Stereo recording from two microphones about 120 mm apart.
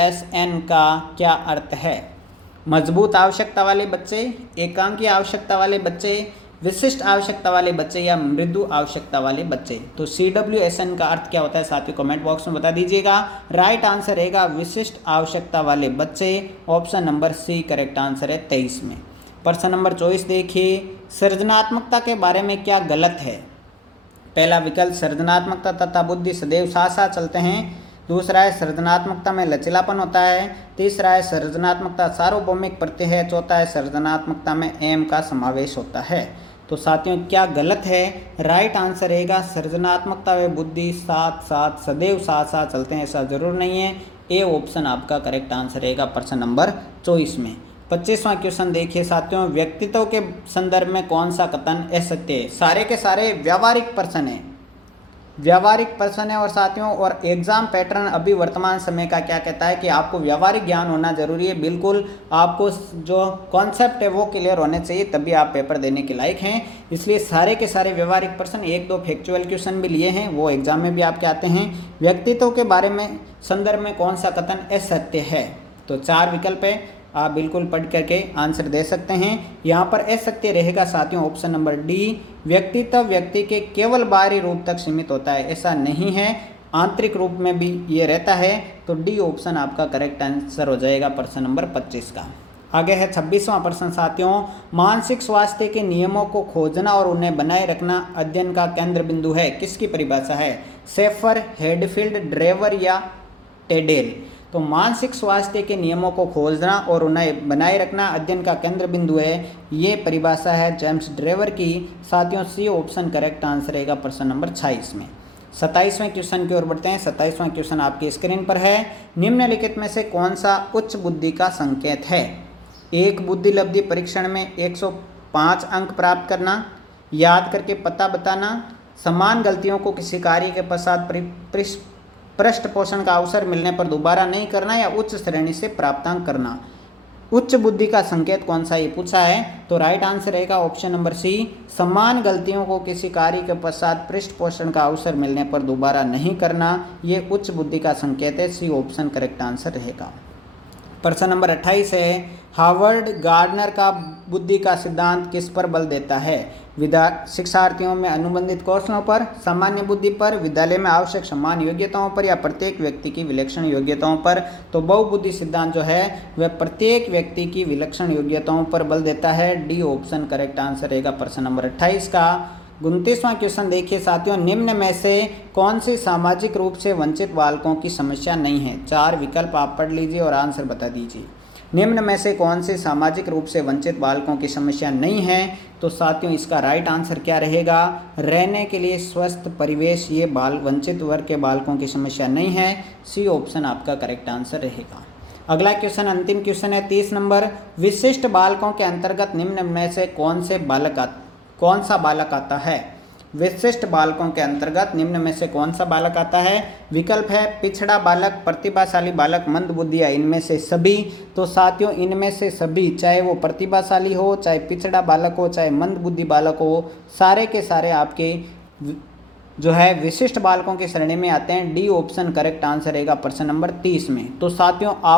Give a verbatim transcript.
S N का क्या अर्थ है? मजबूत आवश्यकता वाले बच्चे, एकांकी आवश्यकता वाले बच्चे, विशिष्ट आवश्यकता वाले बच्चे या मृदु आवश्यकता वाले बच्चे। तो सी डब्ल्यू एस एन का अर्थ क्या होता है साथियों, कमेंट बॉक्स में बता दीजिएगा। राइट आंसर रहेगा विशिष्ट आवश्यकता वाले बच्चे, option number C correct answer है तेईस में। प्रश्न नंबर चौबीस देखिए, सृजनात्मकता के बारे में क्या गलत है? पहला विकल्प सृजनात्मकता तथा बुद्धि सदैव साथ साथ चलते हैं। दूसरा है सृजनात्मकता में लचीलापन होता है। तीसरा है सृजनात्मकता सार्वभौमिक प्रत्यय है। चौथा है सृजनात्मकता में एम का समावेश होता है। तो साथियों क्या गलत है? राइट आंसर रहेगा सृजनात्मकता व बुद्धि साथ साथ सदैव साथ साथ चलते हैं, ऐसा जरूर नहीं है। ए ऑप्शन आपका करेक्ट आंसर रहेगा प्रश्न नंबर चौबीस में। पच्चीसवां क्वेश्चन देखिए साथियों, व्यक्तित्व के संदर्भ में कौन सा कथन असत्य है? सारे के सारे व्यावहारिक प्रश्न है, व्यावहारिक प्रश्न है और साथियों और एग्जाम पैटर्न अभी वर्तमान समय का क्या कहता है कि आपको व्यावहारिक ज्ञान होना जरूरी है। बिल्कुल आपको जो कॉन्सेप्ट है वो क्लियर होने चाहिए, तभी आप पेपर देने के लायक हैं। इसलिए सारे के सारे व्यावहारिक प्रश्न, एक दो फैक्चुअल क्वेश्चन भी लिए हैं, वो एग्जाम में भी आपके आते हैं। व्यक्तित्व के बारे में संदर्भ में कौन सा कथन असत्य है? तो चार विकल्प है, आप बिल्कुल पढ़ करके आंसर दे सकते हैं। यहाँ पर असत्य रहेगा साथियों ऑप्शन नंबर डी, व्यक्तित्व व्यक्ति के केवल बाहरी रूप तक सीमित होता है, ऐसा नहीं है, आंतरिक रूप में भी ये रहता है। तो डी ऑप्शन आपका करेक्ट आंसर हो जाएगा प्रश्न नंबर पच्चीस का। आगे है छब्बीसवां प्रश्न साथियों, मानसिक स्वास्थ्य के नियमों को खोजना और उन्हें बनाए रखना अध्ययन का केंद्र बिंदु है, किसकी परिभाषा है? शेफर, हेडफील्ड, ड्रेवर या टेडेल? तो मानसिक स्वास्थ्य के नियमों को खोजना और उन्हें बनाए रखना अध्ययन का केंद्र बिंदु है, ये परिभाषा है जेम्स ड्रेवर की। साथियों सी ऑप्शन करेक्ट आंसर रहेगा प्रश्न नंबर छब्बीस में। सत्ताईसवें क्वेश्चन की ओर बढ़ते हैं। सत्ताईसवां क्वेश्चन आपकी स्क्रीन पर है, निम्नलिखित में से कौन सा उच्च बुद्धि का संकेत है? एक बुद्धिलब्धि परीक्षण में एक सौ पाँच अंक प्राप्त करना, याद करके पता बताना, समान गलतियों को किसी कार्य के पश्चात पृष्ठ पोषण का अवसर मिलने पर दोबारा नहीं करना, या उच्च श्रेणी से प्राप्तांक करना। उच्च बुद्धि का संकेत कौन सा ये पूछा है? तो राइट आंसर रहेगा ऑप्शन नंबर सी, समान गलतियों को किसी कार्य के पश्चात पृष्ठ पोषण का अवसर मिलने पर दोबारा नहीं करना, ये उच्च बुद्धि का संकेत है। सी ऑप्शन करेक्ट आंसर रहेगा। प्रश्न नंबर अट्ठाईस है, हार्वर्ड गार्डनर का बुद्धि का सिद्धांत किस पर बल देता है? विद्या शिक्षार्थियों में अनुबंधित कौशलों पर, सामान्य बुद्धि पर, विद्यालय में आवश्यक समान योग्यताओं पर, या प्रत्येक व्यक्ति की विलक्षण योग्यताओं पर? तो बहुबुद्धि सिद्धांत जो है वह प्रत्येक व्यक्ति की विलक्षण योग्यताओं पर बल देता है। डी ऑप्शन करेक्ट आंसर रहेगा प्रश्न नंबर अट्ठाईस का। उनतीसवां क्वेश्चन देखिए साथियों, निम्न में से कौन सी सामाजिक रूप से वंचित बालकों की समस्या नहीं है? चार विकल्प आप पढ़ लीजिए और आंसर बता दीजिए। निम्न में से कौन सी सामाजिक रूप से वंचित बालकों की समस्या नहीं है? तो साथियों इसका राइट आंसर क्या रहेगा? रहने के लिए स्वस्थ परिवेश, ये बाल वंचित वर्ग के बालकों की समस्या नहीं है। सी ऑप्शन आपका करेक्ट आंसर रहेगा। अगला क्वेश्चन अंतिम क्वेश्चन है तीस नंबर, विशिष्ट बालकों के अंतर्गत निम्न में से कौन से बालक कौन सा बालक आता है? विशिष्ट बालकों के अंतर्गत निम्न में से कौन सा बालक आता है? विकल्प है पिछड़ा बालक, प्रतिभाशाली बालक, मंदबुद्धि, या इनमें से सभी। तो साथियों इनमें से सभी, चाहे वो प्रतिभाशाली हो, चाहे पिछड़ा बालक हो, चाहे मंदबुद्धि बालक हो, सारे के सारे आपके जो है विशिष्ट बालकों की श्रेणी में आते हैं। डी ऑप्शन करेक्ट आंसर रहेगा प्रश्न नंबर तीस में। तो साथियों आप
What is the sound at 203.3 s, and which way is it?
A woman's voice, 40° left (ahead or behind).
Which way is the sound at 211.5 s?
40° left (ahead or behind).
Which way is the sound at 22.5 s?
55° left (ahead or behind).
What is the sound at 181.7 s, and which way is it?
Speech, 35° left (ahead or behind).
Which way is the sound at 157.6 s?
40° left (ahead or behind).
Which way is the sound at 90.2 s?
40° left (ahead or behind).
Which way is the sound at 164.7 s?
40° left (ahead or behind).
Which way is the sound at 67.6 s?
50° left (ahead or behind).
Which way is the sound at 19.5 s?
65° left (ahead or behind).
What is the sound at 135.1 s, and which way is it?
A woman's voice, 35° left (ahead or behind).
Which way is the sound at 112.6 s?
50° left (ahead or behind).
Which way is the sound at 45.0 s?
55° left (ahead or behind).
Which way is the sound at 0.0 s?
50° left (ahead or behind).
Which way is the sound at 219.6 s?
45° left (ahead or behind).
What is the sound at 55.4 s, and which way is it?
Speech, 40° left (ahead or behind).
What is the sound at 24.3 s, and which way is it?
Speech, 45° left (ahead or behind).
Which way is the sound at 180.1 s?
45° left (ahead or behind).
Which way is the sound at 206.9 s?
40° left (ahead or behind).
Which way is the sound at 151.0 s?
50° left (ahead or behind).